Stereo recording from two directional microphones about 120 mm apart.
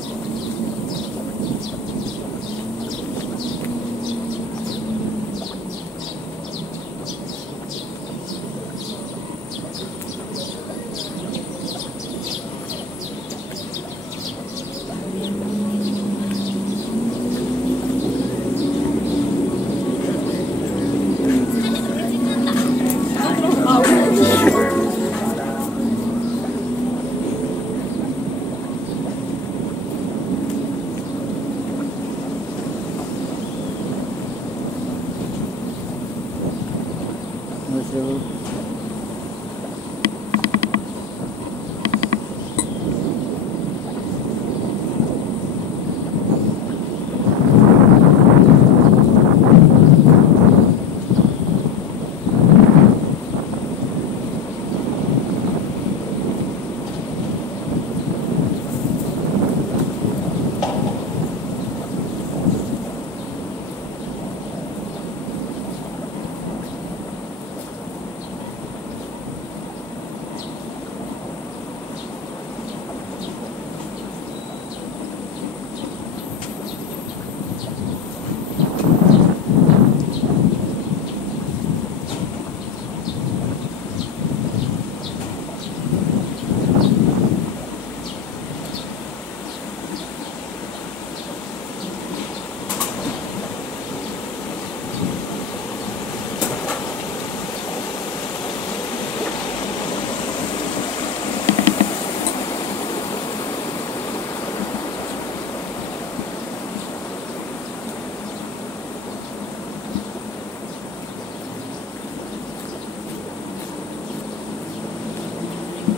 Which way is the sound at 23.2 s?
25° left (ahead or behind).